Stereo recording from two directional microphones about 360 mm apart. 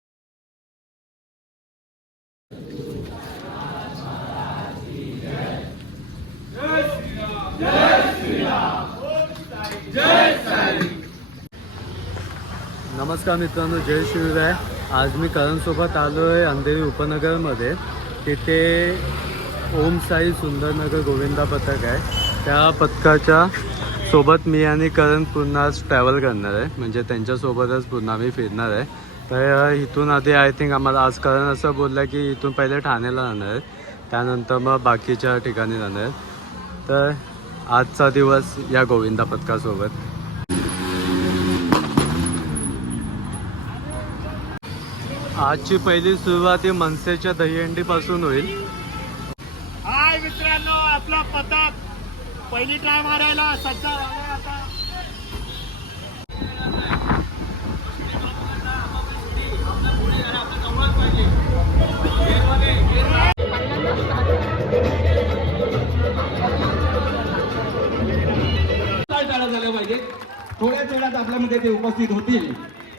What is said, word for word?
नमस्कार मित्रांनो, जय शिवराय. आज मी करणसोबत आलो आहे अंधेरी उपनगरमध्ये. तिथे ओम साई सुंदरनगर गोविंदा पथक आहे. त्या पथकाच्या सोबत मी आणि करण पुन्हा ट्रॅव्हल करणार आहे, म्हणजे त्यांच्यासोबतच पुन्हा मी फिरणार आहे. तर इथून आधी आय थिंक आम्हाला आज करण असं बोललं की इथून पहिले ठाण्याला जाणार आहे, त्यानंतर मग बाकीच्या ठिकाणी जाणार आहे. तर आजचा दिवस या गोविंदा पथकासोबत. आजची पहिली सुरुवात ही मनसेच्या दहीहंडीपासून होईल. हाय मित्रांनो, आपला पथक पहिली ट्राय मारायला सज्ज झालाय आता. झालं पाहिजे थोड्याच वेळात आपल्यामध्ये ते उपस्थित होतील.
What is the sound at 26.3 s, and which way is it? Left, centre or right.
Speech, right.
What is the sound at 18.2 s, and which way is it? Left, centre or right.
Speech, centre.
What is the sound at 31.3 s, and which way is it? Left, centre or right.
Speech, right.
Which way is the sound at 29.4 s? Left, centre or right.
Centre.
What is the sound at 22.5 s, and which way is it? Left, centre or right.
Speech, centre.